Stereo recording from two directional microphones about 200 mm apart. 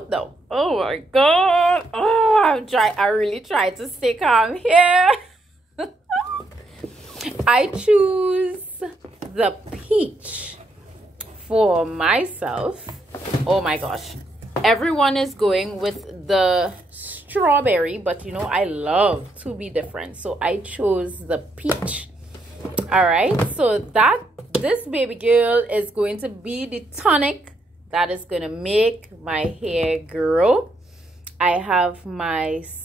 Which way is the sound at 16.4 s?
5° right (ahead or behind).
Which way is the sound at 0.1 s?
Centre (ahead or behind).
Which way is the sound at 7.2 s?
Centre (ahead or behind).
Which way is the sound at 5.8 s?
Centre (ahead or behind).